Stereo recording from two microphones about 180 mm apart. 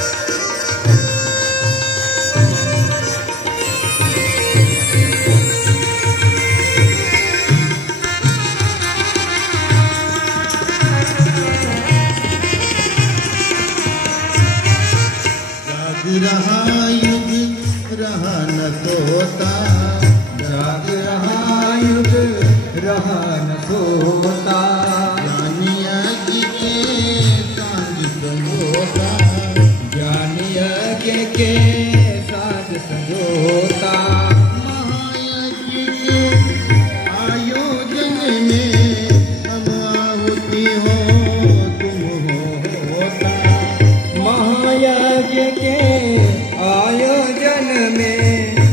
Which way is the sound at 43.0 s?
55° left (ahead or behind).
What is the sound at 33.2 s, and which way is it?
Music, 50° left (ahead or behind).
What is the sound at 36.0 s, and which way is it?
Music, 70° left (ahead or behind).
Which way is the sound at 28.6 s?
55° left (ahead or behind).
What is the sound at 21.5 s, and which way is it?
Music, 55° left (ahead or behind).